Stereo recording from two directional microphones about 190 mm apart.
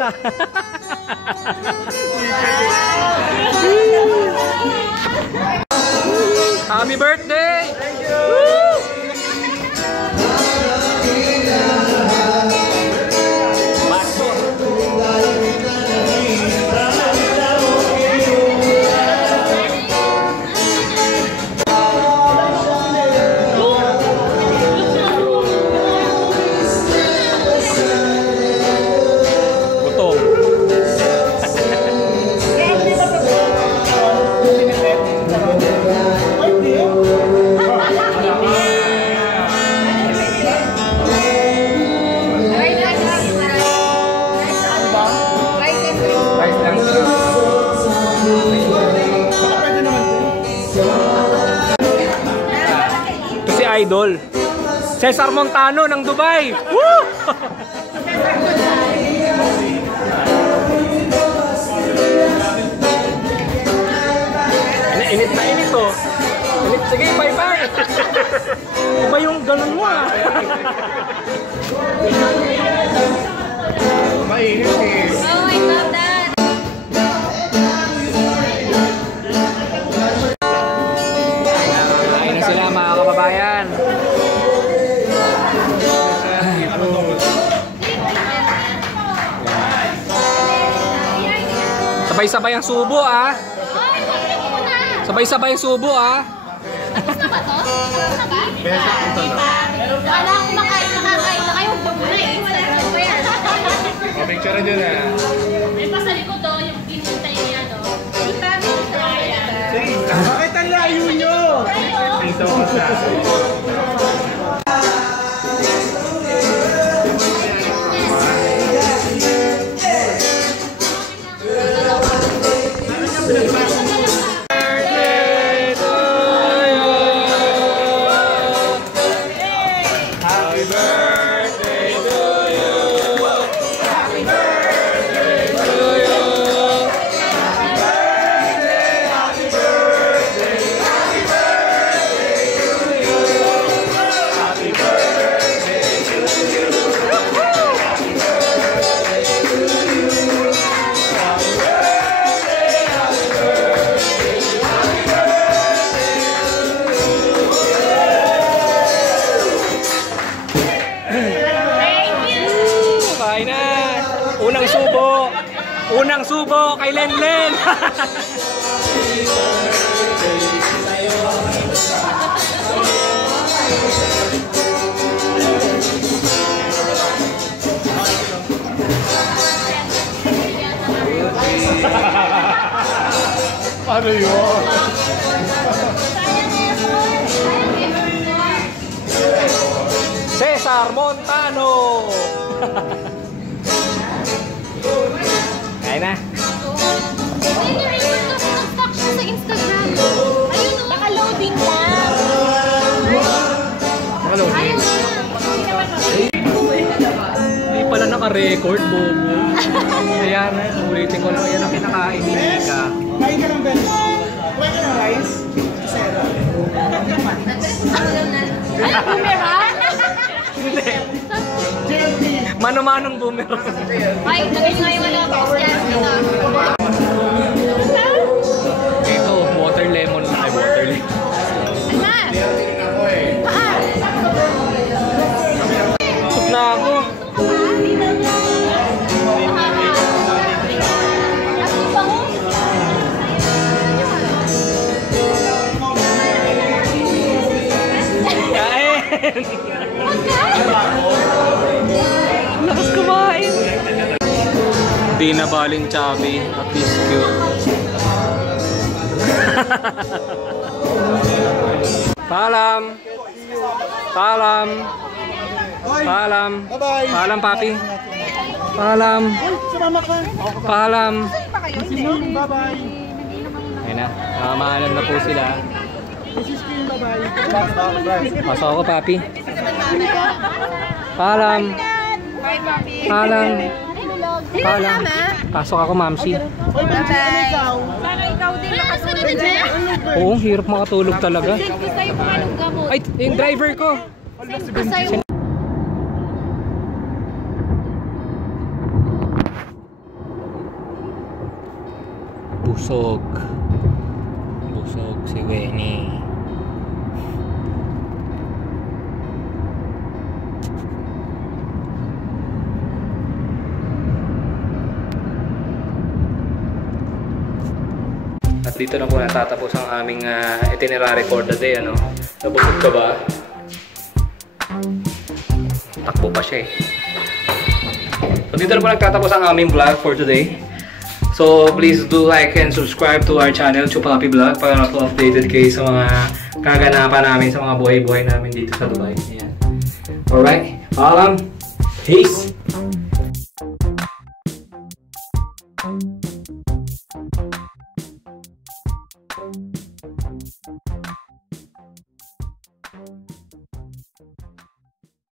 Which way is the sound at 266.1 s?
10° left (ahead or behind).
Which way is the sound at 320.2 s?
10° right (ahead or behind).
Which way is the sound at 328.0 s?
Centre (ahead or behind).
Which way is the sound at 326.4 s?
15° right (ahead or behind).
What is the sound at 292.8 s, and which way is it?
Speech, 30° left (ahead or behind).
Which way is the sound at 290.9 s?
25° left (ahead or behind).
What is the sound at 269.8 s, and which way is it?
Speech, 45° right (ahead or behind).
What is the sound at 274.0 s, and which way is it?
Speech, 25° left (ahead or behind).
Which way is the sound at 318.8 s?
5° right (ahead or behind).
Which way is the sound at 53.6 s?
5° right (ahead or behind).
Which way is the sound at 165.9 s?
Centre (ahead or behind).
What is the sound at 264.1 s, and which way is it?
Speech, 10° left (ahead or behind).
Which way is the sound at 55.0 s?
5° right (ahead or behind).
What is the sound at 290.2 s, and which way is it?
Speech, 15° left (ahead or behind).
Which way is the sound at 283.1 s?
5° left (ahead or behind).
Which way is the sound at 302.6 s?
30° right (ahead or behind).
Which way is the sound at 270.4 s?
5° left (ahead or behind).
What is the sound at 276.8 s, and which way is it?
Speech, 65° left (ahead or behind).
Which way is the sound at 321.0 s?
Centre (ahead or behind).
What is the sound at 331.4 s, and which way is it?
Speech, centre (ahead or behind).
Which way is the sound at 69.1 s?
20° left (ahead or behind).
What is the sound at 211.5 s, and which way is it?
Speech, 5° left (ahead or behind).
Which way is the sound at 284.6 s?
15° left (ahead or behind).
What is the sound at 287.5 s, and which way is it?
Speech, 20° right (ahead or behind).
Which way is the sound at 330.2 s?
15° right (ahead or behind).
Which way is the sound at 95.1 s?
25° right (ahead or behind).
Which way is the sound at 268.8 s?
20° right (ahead or behind).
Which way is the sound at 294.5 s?
20° left (ahead or behind).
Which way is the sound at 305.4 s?
45° right (ahead or behind).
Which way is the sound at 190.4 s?
20° left (ahead or behind).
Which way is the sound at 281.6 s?
5° right (ahead or behind).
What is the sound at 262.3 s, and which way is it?
Speech, 15° left (ahead or behind).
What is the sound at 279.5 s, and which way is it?
Chatter, 50° left (ahead or behind).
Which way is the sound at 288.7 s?
65° left (ahead or behind).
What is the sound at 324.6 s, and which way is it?
Music, centre (ahead or behind).